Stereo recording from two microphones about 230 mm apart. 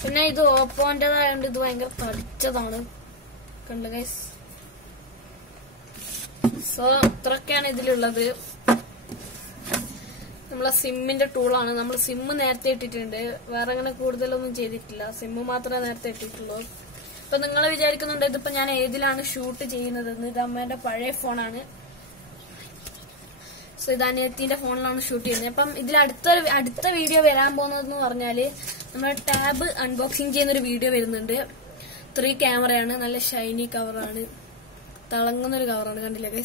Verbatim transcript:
പിന്നെ ഇത് ഓപ്പോന്റേതായോണ്ട് ഇത് ഭയങ്കര തടിച്ചതാണ്. കണ്ടു ഗൈസ്. സോ ഇത്രയൊക്കെയാണ് ഇതിലുള്ളത്. നമ്മളെ സിമ്മിന്റെ ടൂളാണ്. നമ്മൾ സിമ്മ് നേരത്തെ ഇട്ടിട്ടുണ്ട്. വേറെ അങ്ങനെ കൂടുതലൊന്നും ചെയ്തിട്ടില്ല. സിമ്മ് മാത്രമേ നേരത്തെ ഇട്ടിട്ടുള്ളൂ. അപ്പൊ നിങ്ങൾ വിചാരിക്കുന്നുണ്ട് ഇതിപ്പോ ഞാൻ ഏതിലാണ് ഷൂട്ട് ചെയ്യുന്നതെന്ന്. ഇത് അമ്മേന്റെ പഴയ ഫോണാണ്. സോ ഇത് അനിയത്തിന്റെ ഫോണിലാണ് ഷൂട്ട് ചെയ്യുന്നത്. അപ്പം ഇതിൽ അടുത്തൊരു അടുത്ത വീഡിയോ വരാൻ പോകുന്നതെന്ന് പറഞ്ഞാല് നമ്മുടെ ടാബ് അൺബോക്സിങ് ചെയ്യുന്നൊരു വീഡിയോ വരുന്നുണ്ട്. ത്രീ ക്യാമറയാണ്. നല്ല ഷൈനി കവറാണ്. തിളങ്ങുന്നൊരു കവറാണ്. കണ്ടില്ലേ?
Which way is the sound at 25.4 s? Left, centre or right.
Left.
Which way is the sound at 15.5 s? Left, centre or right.
Left.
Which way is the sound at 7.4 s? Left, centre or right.
Left.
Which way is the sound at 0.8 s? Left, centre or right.
Left.